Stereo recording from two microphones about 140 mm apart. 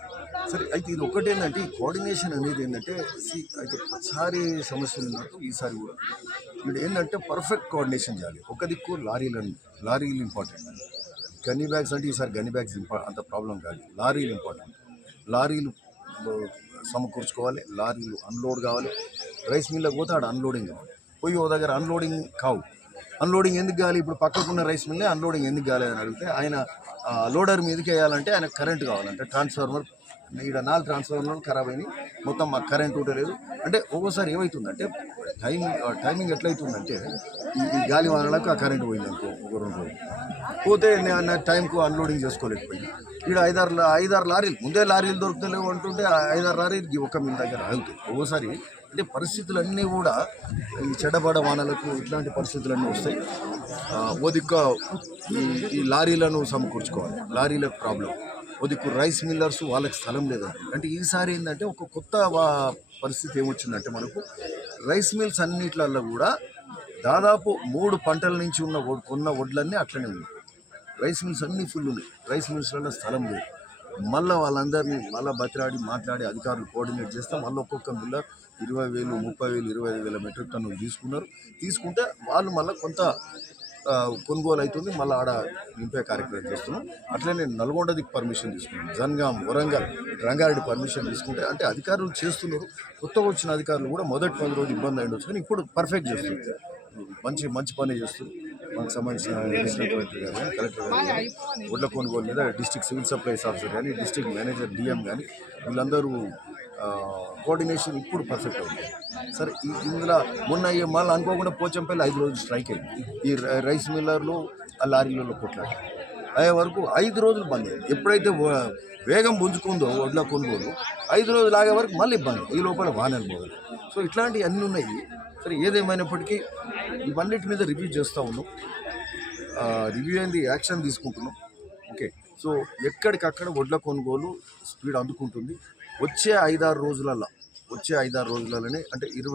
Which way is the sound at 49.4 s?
5° left (ahead or behind).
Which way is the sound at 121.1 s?
10° left (ahead or behind).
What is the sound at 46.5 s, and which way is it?
Speech, 10° left (ahead or behind).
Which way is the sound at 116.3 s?
Centre (ahead or behind).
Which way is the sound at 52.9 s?
25° right (ahead or behind).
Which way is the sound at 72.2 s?
10° left (ahead or behind).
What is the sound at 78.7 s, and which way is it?
Speech, 15° left (ahead or behind).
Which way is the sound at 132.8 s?
5° left (ahead or behind).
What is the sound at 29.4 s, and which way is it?
A man's voice, 10° left (ahead or behind).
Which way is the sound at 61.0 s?
10° left (ahead or behind).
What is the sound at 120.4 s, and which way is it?
Speech, 35° left (ahead or behind).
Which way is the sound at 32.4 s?
10° left (ahead or behind).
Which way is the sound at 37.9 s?
10° left (ahead or behind).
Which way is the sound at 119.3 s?
20° right (ahead or behind).